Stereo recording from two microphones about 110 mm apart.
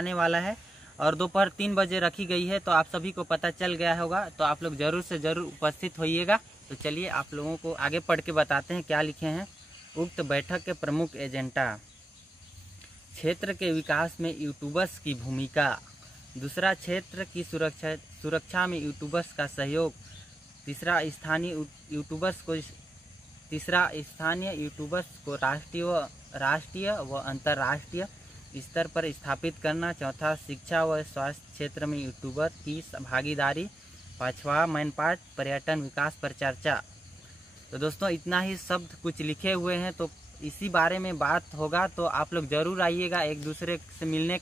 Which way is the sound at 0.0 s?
5° left (ahead or behind).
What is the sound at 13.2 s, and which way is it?
Speech, 5° left (ahead or behind).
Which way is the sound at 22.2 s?
15° left (ahead or behind).